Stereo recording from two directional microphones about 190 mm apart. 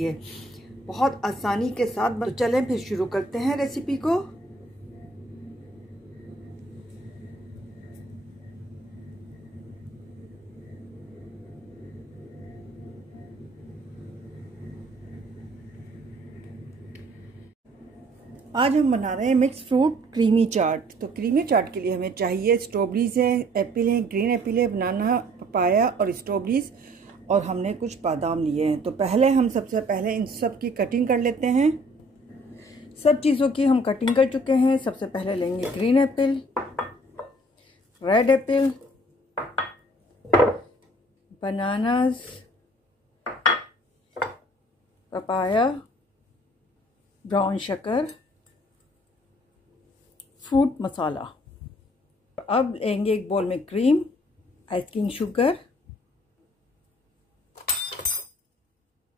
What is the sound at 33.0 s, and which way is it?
Speech, 30° left (ahead or behind).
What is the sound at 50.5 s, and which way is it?
Speech, 25° left (ahead or behind).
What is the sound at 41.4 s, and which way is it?
Speech, 25° left (ahead or behind).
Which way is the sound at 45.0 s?
20° left (ahead or behind).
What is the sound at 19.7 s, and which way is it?
A woman's voice, 25° right (ahead or behind).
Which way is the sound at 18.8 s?
40° right (ahead or behind).